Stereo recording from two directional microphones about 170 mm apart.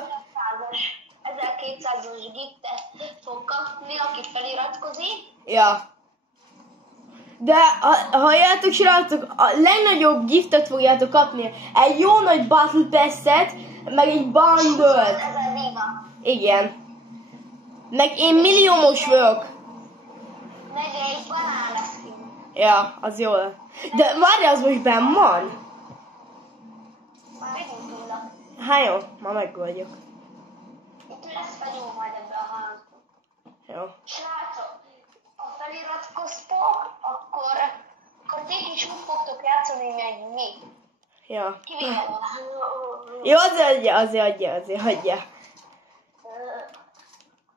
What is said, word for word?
ezerkétszázas gittet fog kapni, aki feliratkozik. Ja. De ha, halljátok, srácok, a legnagyobb giftet fogjátok kapni. Egy jó nagy Battle Passet, meg egy bundle-t. Igen. Meg én milliómos vagyok. Meg egy banán leszünk. Ja, az jó. De várj, az most benn van. Már megint tudlak. Hát jó, ma megoldjuk. Itt lesz fegyó majd ebbe a házba. Jó. Srácok, ha feliratkoztok, akkor, akkor ti is úgy fogtok játszani, meg mi. Ja. Kivéve van. Jó, azért adja, azért adja, azért hagyja.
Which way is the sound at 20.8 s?
30° right (ahead or behind).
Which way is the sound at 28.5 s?
15° right (ahead or behind).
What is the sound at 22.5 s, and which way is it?
A woman's voice, 10° right (ahead or behind).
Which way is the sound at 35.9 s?
40° right (ahead or behind).